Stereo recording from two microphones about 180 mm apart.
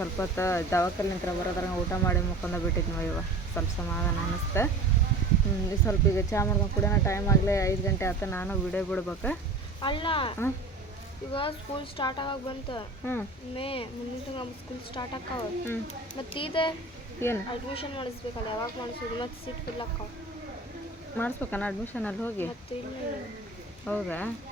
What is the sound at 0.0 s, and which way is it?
Speech, 15° left (ahead or behind).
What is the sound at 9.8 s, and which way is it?
Speech, 25° left (ahead or behind).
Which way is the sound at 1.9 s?
10° left (ahead or behind).